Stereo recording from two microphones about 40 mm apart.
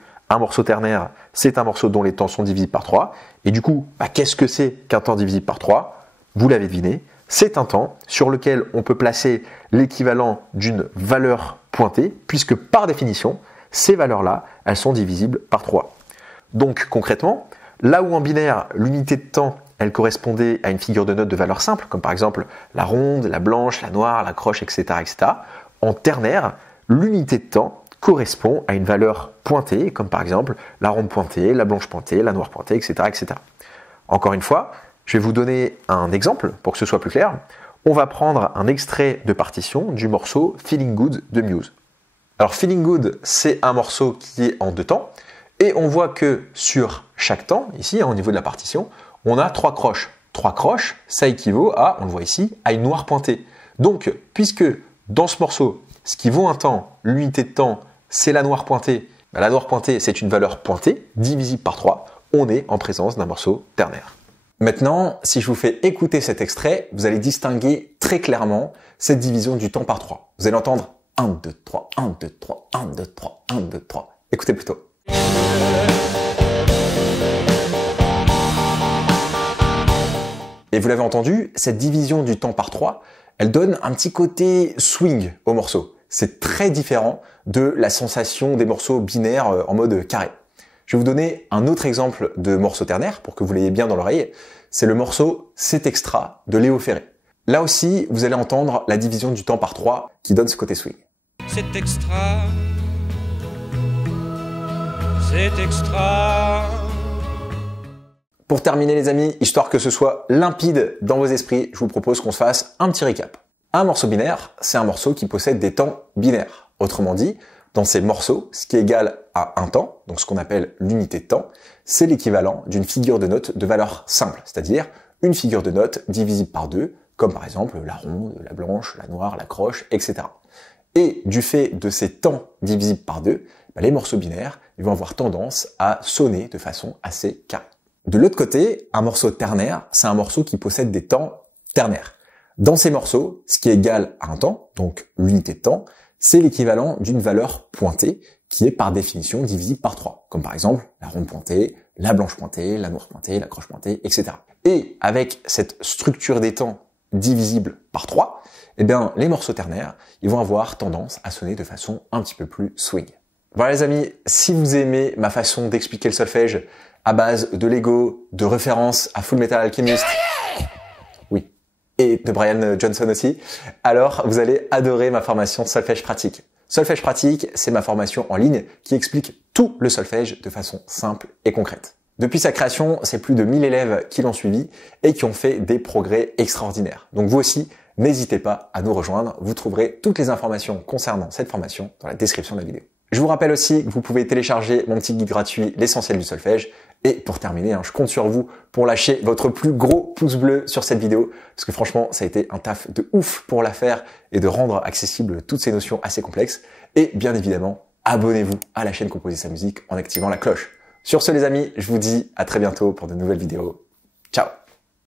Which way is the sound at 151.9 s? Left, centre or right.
Right.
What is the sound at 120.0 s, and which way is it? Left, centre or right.
Speech, centre.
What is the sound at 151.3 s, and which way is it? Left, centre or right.
Speech, centre.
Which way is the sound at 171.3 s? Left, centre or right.
Right.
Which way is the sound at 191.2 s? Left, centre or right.
Centre.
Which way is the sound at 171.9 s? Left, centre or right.
Centre.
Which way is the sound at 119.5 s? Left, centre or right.
Centre.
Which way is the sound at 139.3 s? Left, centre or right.
Right.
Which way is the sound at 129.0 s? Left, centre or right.
Centre.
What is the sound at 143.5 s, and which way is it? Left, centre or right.
Speech, right.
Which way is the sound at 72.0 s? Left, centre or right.
Centre.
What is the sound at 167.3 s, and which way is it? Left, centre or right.
Speech, centre.